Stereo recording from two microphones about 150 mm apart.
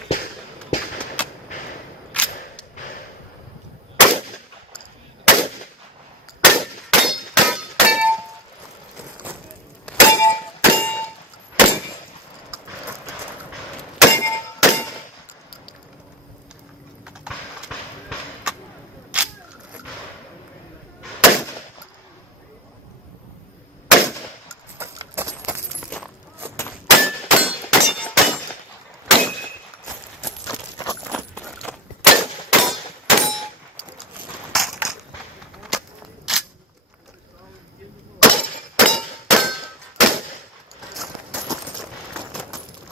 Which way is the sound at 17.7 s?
Centre (ahead or behind).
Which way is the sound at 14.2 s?
20° left (ahead or behind).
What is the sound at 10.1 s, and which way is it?
Clang, 20° left (ahead or behind).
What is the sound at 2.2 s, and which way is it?
Single-lens reflex camera, 10° left (ahead or behind).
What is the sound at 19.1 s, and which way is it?
Single-lens reflex camera, 10° right (ahead or behind).